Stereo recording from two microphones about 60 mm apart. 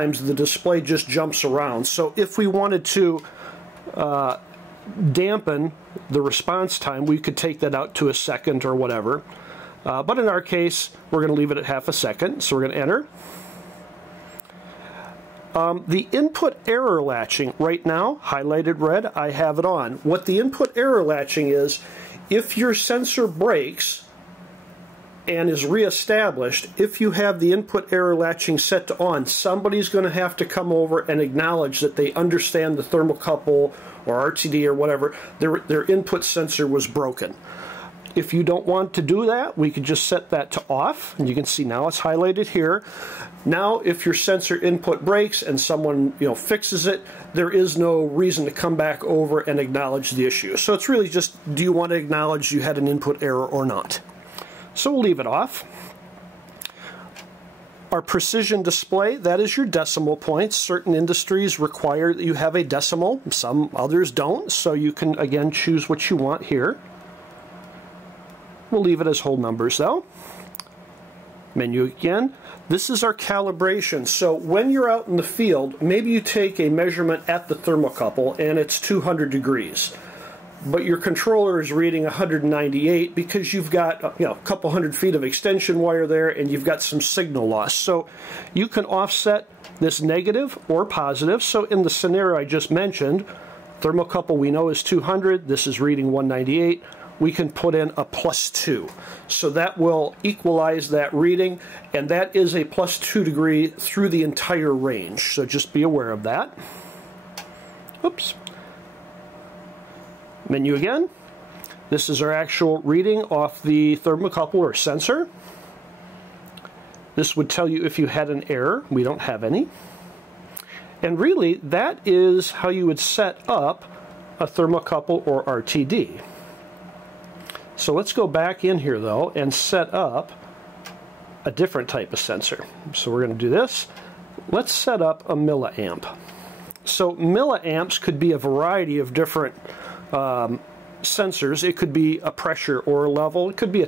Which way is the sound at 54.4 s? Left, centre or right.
Right.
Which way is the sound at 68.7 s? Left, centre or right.
Right.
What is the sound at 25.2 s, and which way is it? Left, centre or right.
Speech, right.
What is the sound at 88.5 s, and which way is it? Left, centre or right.
Speech, right.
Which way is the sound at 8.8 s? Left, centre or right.
Right.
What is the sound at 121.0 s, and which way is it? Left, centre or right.
Speech, right.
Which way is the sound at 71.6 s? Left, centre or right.
Right.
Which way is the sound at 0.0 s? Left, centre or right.
Right.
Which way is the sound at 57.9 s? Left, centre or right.
Right.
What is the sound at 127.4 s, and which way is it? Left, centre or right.
Speech, right.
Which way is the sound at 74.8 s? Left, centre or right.
Right.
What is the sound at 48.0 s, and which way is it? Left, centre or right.
Speech, right.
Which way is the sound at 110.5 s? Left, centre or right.
Right.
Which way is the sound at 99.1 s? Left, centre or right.
Right.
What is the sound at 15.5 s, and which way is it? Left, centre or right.
Speech, right.